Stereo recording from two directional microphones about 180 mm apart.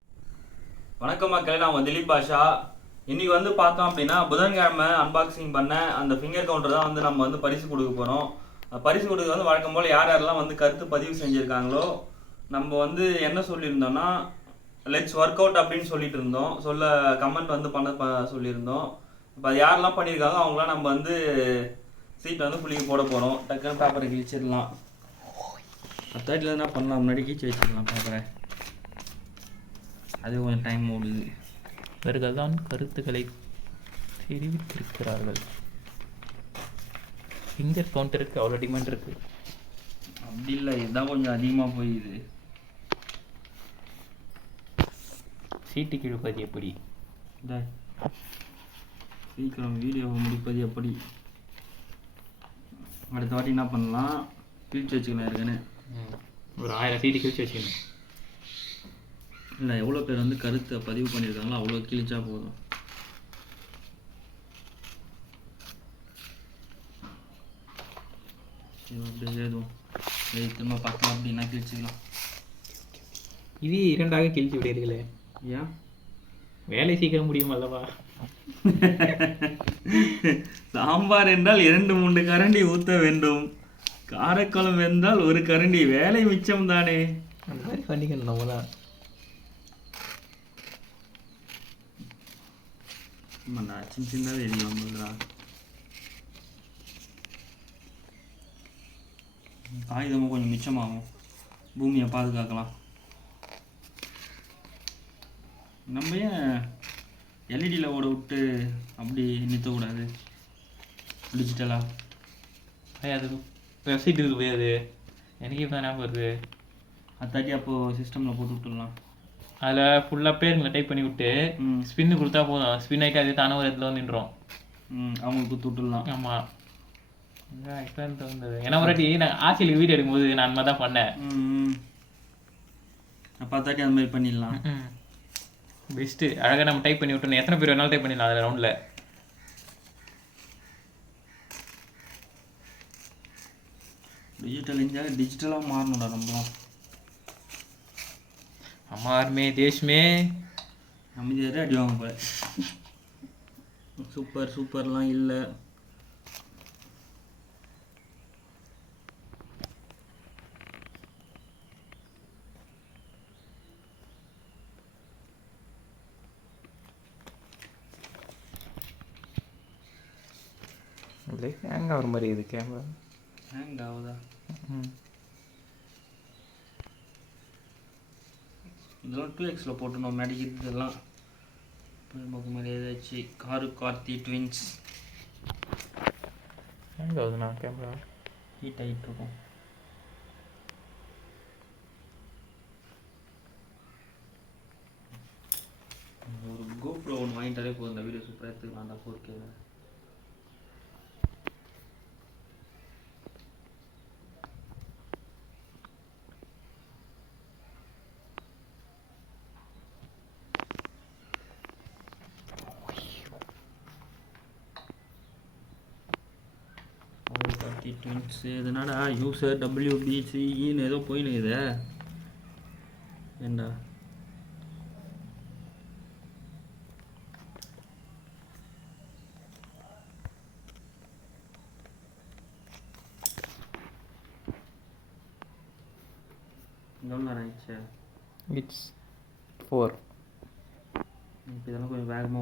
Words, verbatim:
வணக்கம் மக்களே, நான் உங்கள் திலீப் பாஷா. இன்றைக்கி வந்து பார்த்தோம் அப்படின்னா புதன்கிழமை அன்பாக்சிங் பண்ண அந்த ஃபிங்கர் கவுண்டர் தான் வந்து நம்ம வந்து பரிசு கொடுக்க போகிறோம். பரிசு கொடுக்க வந்து வழக்கம் போல் யார் யாரெல்லாம் வந்து கருத்து பதிவு செஞ்சுருக்காங்களோ நம்ம வந்து என்ன சொல்லியிருந்தோம்னா லெட்ஸ் ஒர்க் அவுட் அப்படின்னு சொல்லிட்டு இருந்தோம். சொல்ல கமெண்ட் வந்து பண்ண ப சொல்லியிருந்தோம். இப்போ அது யாரெல்லாம் பண்ணியிருக்காங்க அவங்களாம் நம்ம வந்து சீட்டை வந்து புள்ளிக்கு போட போகிறோம். டக்குன்னு பேப்பரை கிழிச்சிடலாம். தேர்ட்டில் என்ன பண்ணலாம், முன்னாடி கீழ்ச்சி வச்சிடலாம் பேப்பரை. அது கொஞ்சம் டைம் ஓடுது. இவர்கள் தான் கருத்துக்களை தெரிவித்திருக்கிறார்கள். ஃபிங்கர் கவுண்டருக்கு அவ்வளோ டிமாண்ட் இருக்குது. அப்படி இல்லை, இதுதான் கொஞ்சம் அதிகமாக போயிடுது. சீட்டு கிழப்பது எப்படி, சீக்கிரம் வீடியோ முடிப்பது எப்படி. அடுத்த வாட்டி என்ன பண்ணலாம், கிழிச்சு வச்சுக்கலாம். இருக்குன்னு ஒரு ஆயிரம் சீட்டு கிழிச்சு வச்சுக்கணும். இல்லை, எவ்வளோ பேர் வந்து கருத்தை பதிவு பண்ணியிருக்காங்களோ அவ்வளோ கிழிச்சா போதும். அப்படியே ஏதும் திரும்ப பார்க்கலாம். அப்படின்னா கிழிச்சிக்கலாம். இது இரண்டாக கிழிச்சு விடுறீங்களே, ஏன் வேலை சீக்கிரம் முடியும் அல்லவா? சாம்பார் என்றால் இரண்டு மூன்று கரண்டி ஊற்ற வேண்டும். காரக்குழம்பு என்றால் ஒரு கரண்டி. வேலை மிச்சம் தானே. அந்த மாதிரி பண்ணிக்கணும் நம்ம தான். சின்ன சின்னதாக எரியும்டா. காகிதமும் கொஞ்சம் மிச்சமாகும். பூமியை பாதுகாக்கலாம். நம்ம ஏன் எல்இடியில் ஓட விட்டு அப்படி நிறுத்தக்கூடாது டிஜிட்டலா? அது வெப்சைட் இருக்குது போய், அது எனக்கே இப்போ ஞாபகம் வருது. அத்தாட்டி அப்போது சிஸ்டமில் போட்டு விட்டுடலாம். அதில் ஃபுல்லாக பேருங்களை டைப் பண்ணி விட்டு ஸ்பின்னு கொடுத்தா போதும். ஸ்பின் ஆகிட்டு அதே தானே ஒரு இடத்துல வந்து நின்றோம். ம் அவங்களுக்கு கொடுத்து விட்டுடலாம். ஆமாம், எக்ஸலண்ட் வந்தது. ஏன்னா ஒரு வாட்டி நான் ஆசிரியருக்கு வீடியோ எடுக்கும்போது நான் அந்த தான் பண்ணேன். பார்த்தாட்டி அந்த மாதிரி பண்ணிடலாம். பெஸ்ட்டு. அழகாக நம்ம டைப் பண்ணி விட்டோம். எத்தனை பேர் வேணாலும் டைப் பண்ணிடலாம் அதில் ரவுண்டில். டிஜிட்டல் இந்தியா டிஜிட்டலாக மாறணும்டா நம்மளும். हमारे देश में அமைதியாரு அடி வாங்க போல. சூப்பர் சூப்பர்லாம் இல்லை. ஹேங் ஆகிற மாதிரி இது கேமரா. ஹேங் ஆகுதா? ம் இதெல்லாம் டூ எக்ஸில் போட்டணும். மேடிக்கு இதெல்லாம் பார்க்க மாதிரி ஏதாச்சும் car Karthi twins. Hang ஆகுதுண்ணா camera. Heat ஆகிட்டு இருக்கும். ஒரு கோப்ரோ ஒன்று வாங்கிட்டாலே போதும். இந்த வீடியோ சூப்பராக எடுத்துக்கலாம். தான் ஃபோர் கே ட்வின்ஸ். இதனாடா யூசர் டபிள்யூபிசின்னு ஏதோ போயினுக்குது. ஏண்டா எவ்வளோ நேரம் ஆயிடுச்சு? It's four. இப்போ இதெல்லாம் கொஞ்சம் வேகமாக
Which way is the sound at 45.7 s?
Centre (ahead or behind).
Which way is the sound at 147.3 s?
Centre (ahead or behind).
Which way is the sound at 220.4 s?
10° left (ahead or behind).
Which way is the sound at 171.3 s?
15° left (ahead or behind).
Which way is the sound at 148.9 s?
5° right (ahead or behind).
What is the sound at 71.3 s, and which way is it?
Speech, 5° left (ahead or behind).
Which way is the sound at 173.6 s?
5° left (ahead or behind).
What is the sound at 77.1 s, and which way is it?
Speech, centre (ahead or behind).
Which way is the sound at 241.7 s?
15° left (ahead or behind).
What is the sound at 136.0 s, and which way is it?
Speech, 5° left (ahead or behind).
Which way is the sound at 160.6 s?
10° right (ahead or behind).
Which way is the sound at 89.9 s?
15° left (ahead or behind).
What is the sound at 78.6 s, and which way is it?
Speech, 10° left (ahead or behind).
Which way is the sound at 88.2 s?
Centre (ahead or behind).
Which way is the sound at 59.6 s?
5° left (ahead or behind).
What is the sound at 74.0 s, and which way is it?
Speech, 5° left (ahead or behind).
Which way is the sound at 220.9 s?
5° left (ahead or behind).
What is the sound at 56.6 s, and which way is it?
Speech, centre (ahead or behind).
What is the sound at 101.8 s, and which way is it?
Speech, centre (ahead or behind).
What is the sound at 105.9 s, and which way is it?
Speech, centre (ahead or behind).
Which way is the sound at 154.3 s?
Centre (ahead or behind).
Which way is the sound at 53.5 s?
5° left (ahead or behind).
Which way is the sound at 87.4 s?
5° left (ahead or behind).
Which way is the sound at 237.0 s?
20° left (ahead or behind).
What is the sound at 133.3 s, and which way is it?
Speech, 5° left (ahead or behind).